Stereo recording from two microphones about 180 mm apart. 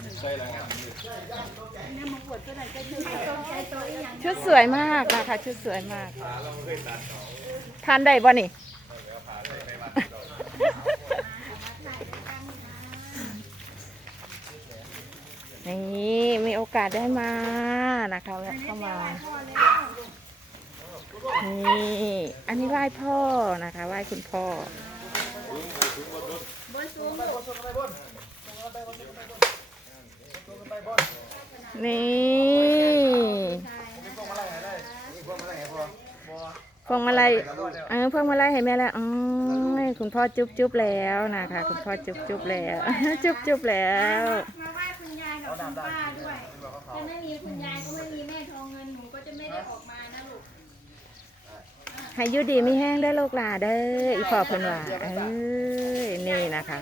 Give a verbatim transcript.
ใช่แล้วชุดสวยมากนะคะชุดสวยมากทานได้บ่นี่นี่มีโอกาสได้มานะคะแวะเข้ามานี่อันนี้ไหว้พ่อนะคะไหว้คุณพ่อนี่พวงมาลัยเออพวงมาลัยให้แม่แล้วอ๋อคุณพ่อจุ๊บจุ๊บแล้วนะคะคุณพ่อจุ๊บจุ๊บแล้วจุ๊บจุ๊บแล้วมาไหว้คุณยายกับคุณป้าด้วยถ้าไม่มีคุณยายก็ไม่มีแม่ทองเงินหนูก็จะไม่ได้ออกมานะลูกให้อยู่ดีไม่แห้งได้ลูกหลาเด้ออีพ่อเพิ่นว่าเอ้ยนี่นะคะ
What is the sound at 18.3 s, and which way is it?
Speech, 15° right (ahead or behind).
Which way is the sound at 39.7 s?
10° left (ahead or behind).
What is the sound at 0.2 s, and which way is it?
Speech, 35° left (ahead or behind).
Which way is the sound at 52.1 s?
10° left (ahead or behind).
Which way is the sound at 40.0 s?
10° left (ahead or behind).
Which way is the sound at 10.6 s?
Centre (ahead or behind).